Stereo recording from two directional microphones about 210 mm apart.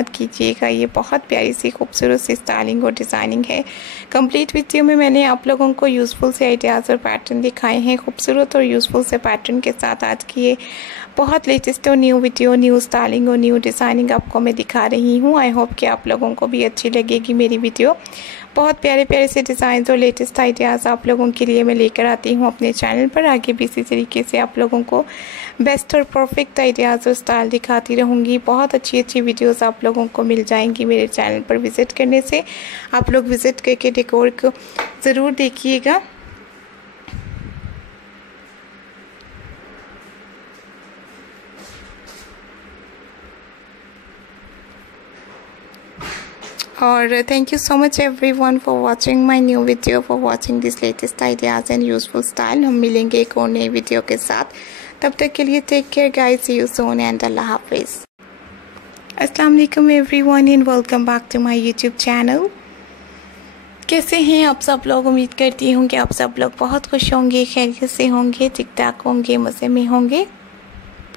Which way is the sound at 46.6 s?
45° left (ahead or behind).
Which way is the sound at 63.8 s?
50° left (ahead or behind).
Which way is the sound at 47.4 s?
40° left (ahead or behind).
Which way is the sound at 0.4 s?
45° left (ahead or behind).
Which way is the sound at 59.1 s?
45° left (ahead or behind).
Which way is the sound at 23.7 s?
45° left (ahead or behind).